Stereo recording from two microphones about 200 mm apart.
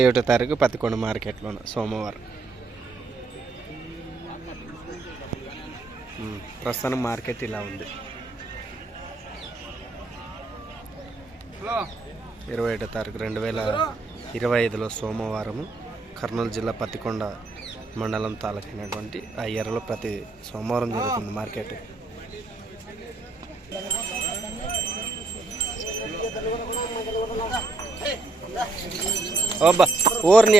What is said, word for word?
ఒకటో తారీఖు పత్తికొండ మార్కెట్లో సోమవారం. ప్రస్తుతం మార్కెట్ ఇలా ఉంది. ఇరవై ఒకటో తారీఖు రెండు వేల ఇరవై ఐదులో సోమవారము కర్నూలు జిల్లా పత్తికొండ మండలం తాలూకైనటువంటి ఆ ఎర్రలో ప్రతి సోమవారం జరుగుతుంది మార్కెట్. ఓబ్బా ఊరిని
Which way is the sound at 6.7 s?
10° left (ahead or behind).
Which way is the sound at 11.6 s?
10° right (ahead or behind).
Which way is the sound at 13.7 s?
25° left (ahead or behind).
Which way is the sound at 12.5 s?
Centre (ahead or behind).